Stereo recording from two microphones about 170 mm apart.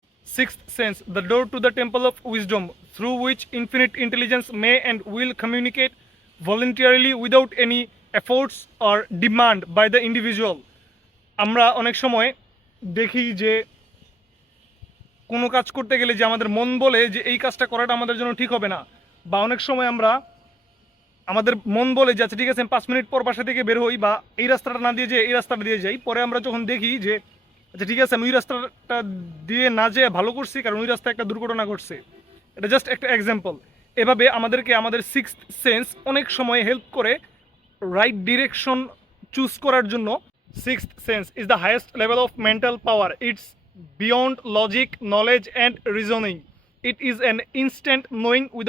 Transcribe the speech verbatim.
Sixth sense, the door to the temple of wisdom, through which infinite intelligence may and will communicate voluntarily without any efforts or demand by the individual. আমরা অনেক সময় দেখি যে কোনো কাজ করতে গেলে যে আমাদের মন বলে যে এই কাজটা করাটা আমাদের জন্য ঠিক হবে না, বা অনেক সময় আমরা আমাদের মন বলে যে আচ্ছা ঠিক আছে পাঁচ মিনিট পর বাসা থেকে বের হই বা এই রাস্তাটা না দিয়ে যে এই রাস্তাটা দিয়ে যাই, পরে আমরা যখন দেখি যে আচ্ছা ঠিক আছে আমি ওই রাস্তাটা দিয়ে না যেয়ে ভালো করছি কারণ ওই রাস্তায় একটা দুর্ঘটনা ঘটছে। এটা জাস্ট একটা এক্সাম্পল। এভাবে আমাদেরকে আমাদের সিক্সথ সেন্স অনেক সময় হেল্প করে রাইট ডিরেকশন চুজ করার জন্য। Sixth sense is the highest level of mental power. It's beyond logic, knowledge and reasoning. It is an instant knowing without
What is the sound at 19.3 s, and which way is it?
Speech, 25° left (ahead or behind).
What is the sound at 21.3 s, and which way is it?
A man's voice, 15° left (ahead or behind).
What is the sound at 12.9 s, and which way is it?
Speech, 25° left (ahead or behind).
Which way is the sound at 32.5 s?
10° left (ahead or behind).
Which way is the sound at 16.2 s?
10° left (ahead or behind).